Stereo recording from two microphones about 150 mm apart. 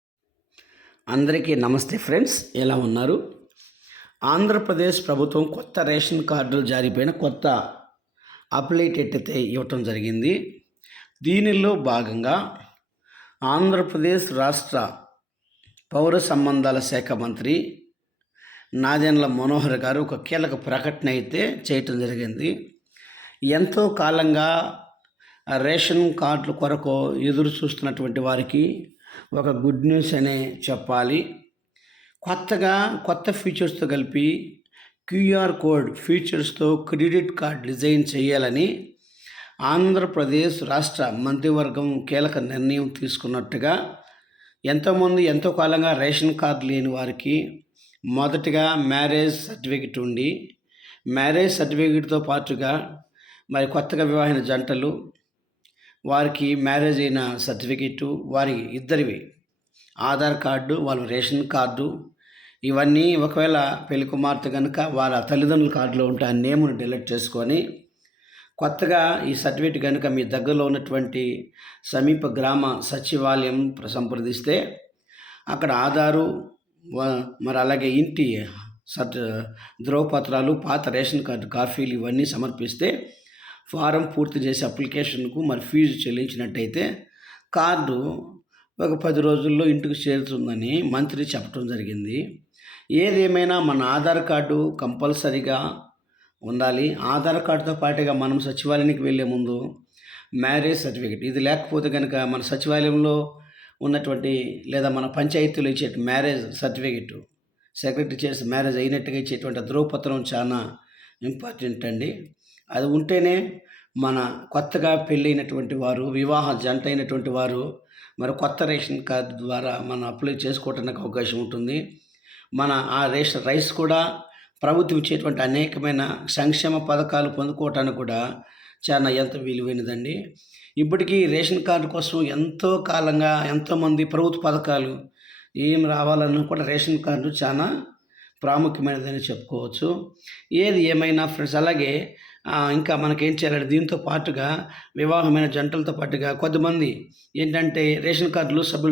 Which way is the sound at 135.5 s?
20° right (ahead or behind).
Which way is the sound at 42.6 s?
Centre (ahead or behind).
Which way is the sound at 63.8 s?
Centre (ahead or behind).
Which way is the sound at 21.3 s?
5° left (ahead or behind).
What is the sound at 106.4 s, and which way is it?
Speech, 10° right (ahead or behind).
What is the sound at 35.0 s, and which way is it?
Speech, 10° left (ahead or behind).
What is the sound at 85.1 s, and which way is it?
A man's voice, 5° right (ahead or behind).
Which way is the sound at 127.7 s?
5° right (ahead or behind).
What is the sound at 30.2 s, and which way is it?
Speech, 25° right (ahead or behind).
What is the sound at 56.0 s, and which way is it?
Speech, 5° right (ahead or behind).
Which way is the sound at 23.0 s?
15° left (ahead or behind).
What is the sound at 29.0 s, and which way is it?
A man's voice, 90° right.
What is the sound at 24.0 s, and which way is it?
Speech, 5° left (ahead or behind).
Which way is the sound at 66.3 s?
15° right (ahead or behind).